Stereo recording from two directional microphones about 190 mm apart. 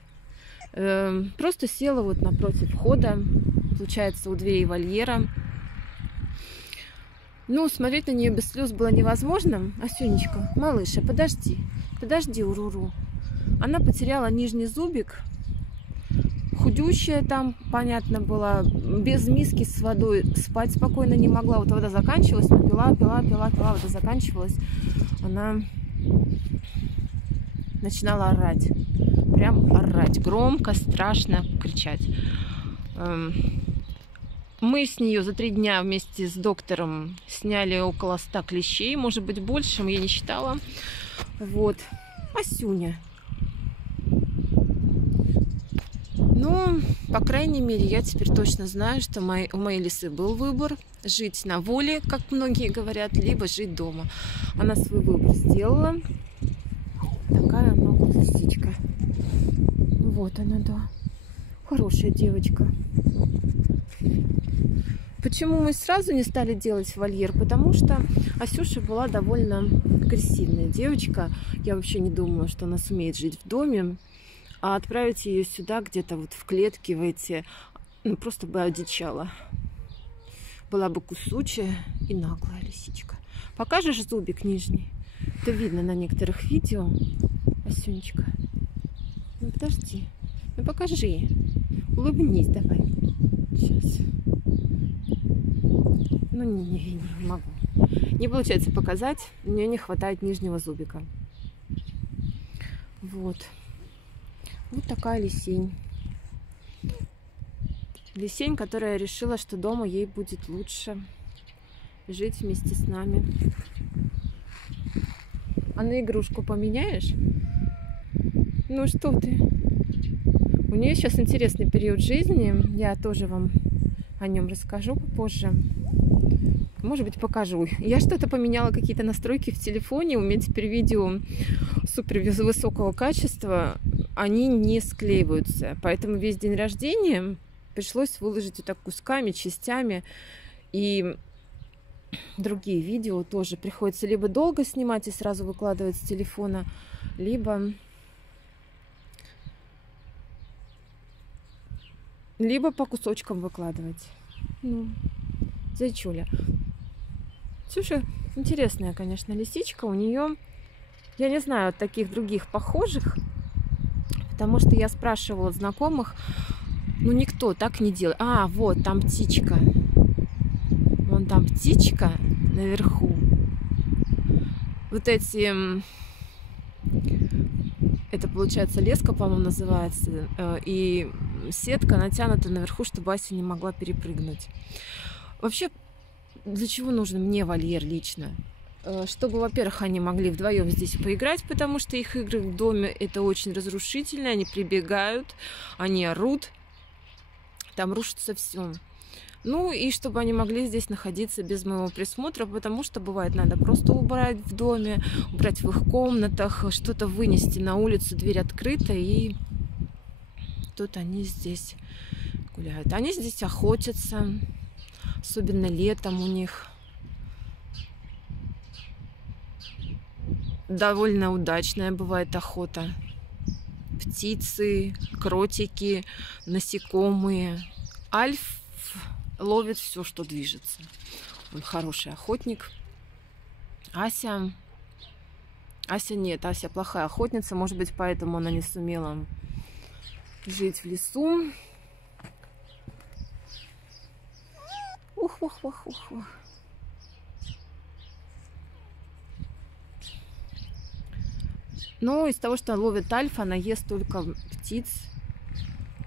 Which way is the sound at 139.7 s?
Centre (ahead or behind).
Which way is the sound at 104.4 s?
5° right (ahead or behind).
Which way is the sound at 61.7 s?
5° right (ahead or behind).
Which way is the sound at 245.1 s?
Centre (ahead or behind).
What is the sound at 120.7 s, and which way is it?
A woman's voice, 5° right (ahead or behind).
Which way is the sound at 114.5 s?
20° left (ahead or behind).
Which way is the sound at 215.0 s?
5° right (ahead or behind).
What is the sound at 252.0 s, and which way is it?
Speech, 5° right (ahead or behind).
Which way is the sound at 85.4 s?
Centre (ahead or behind).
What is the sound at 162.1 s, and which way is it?
Speech, 10° right (ahead or behind).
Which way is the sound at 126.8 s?
10° right (ahead or behind).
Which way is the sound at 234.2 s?
5° right (ahead or behind).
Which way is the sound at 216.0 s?
5° right (ahead or behind).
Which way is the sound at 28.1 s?
Centre (ahead or behind).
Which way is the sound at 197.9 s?
5° left (ahead or behind).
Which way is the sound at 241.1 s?
15° right (ahead or behind).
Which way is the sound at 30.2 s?
10° right (ahead or behind).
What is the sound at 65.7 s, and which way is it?
Speech, centre (ahead or behind).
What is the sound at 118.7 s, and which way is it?
Speech, centre (ahead or behind).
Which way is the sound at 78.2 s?
5° left (ahead or behind).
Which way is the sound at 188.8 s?
25° right (ahead or behind).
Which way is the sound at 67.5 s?
10° right (ahead or behind).